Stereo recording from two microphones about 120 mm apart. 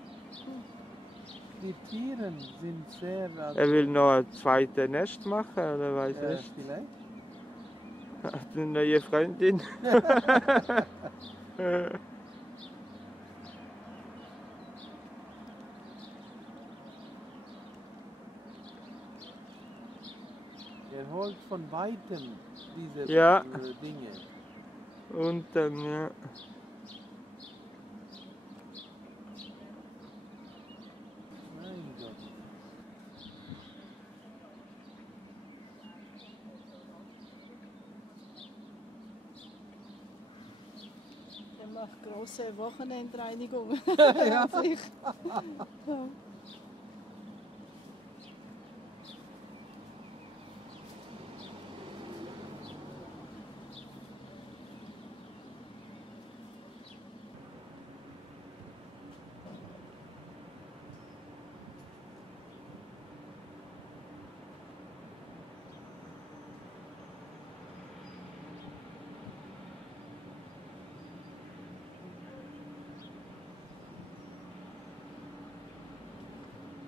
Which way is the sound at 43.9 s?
40° right (ahead or behind).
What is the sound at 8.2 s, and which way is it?
Speech, 15° left (ahead or behind).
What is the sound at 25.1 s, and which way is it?
Speech, 10° left (ahead or behind).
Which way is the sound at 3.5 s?
10° left (ahead or behind).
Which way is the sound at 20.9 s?
35° right (ahead or behind).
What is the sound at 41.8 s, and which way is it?
Speech, 45° left (ahead or behind).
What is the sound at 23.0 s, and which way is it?
Speech, 15° left (ahead or behind).